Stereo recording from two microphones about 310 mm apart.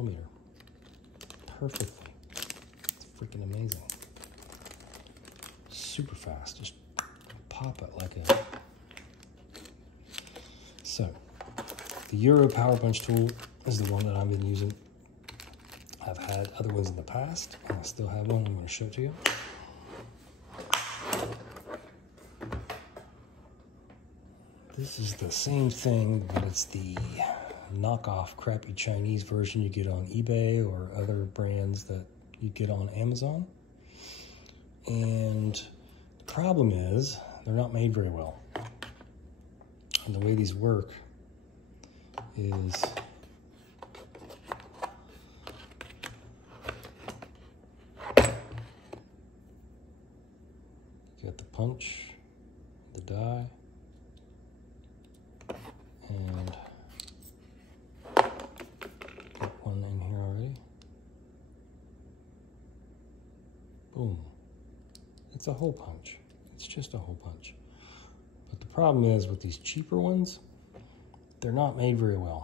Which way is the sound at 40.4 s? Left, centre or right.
Centre.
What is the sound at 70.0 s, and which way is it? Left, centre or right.
Speech, centre.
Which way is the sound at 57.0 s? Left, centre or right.
Centre.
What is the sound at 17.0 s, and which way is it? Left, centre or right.
Speech, centre.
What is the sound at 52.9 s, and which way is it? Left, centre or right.
Speech, centre.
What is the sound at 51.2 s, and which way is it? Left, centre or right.
Computer keyboard, centre.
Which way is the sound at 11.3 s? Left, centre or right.
Centre.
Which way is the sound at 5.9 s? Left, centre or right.
Left.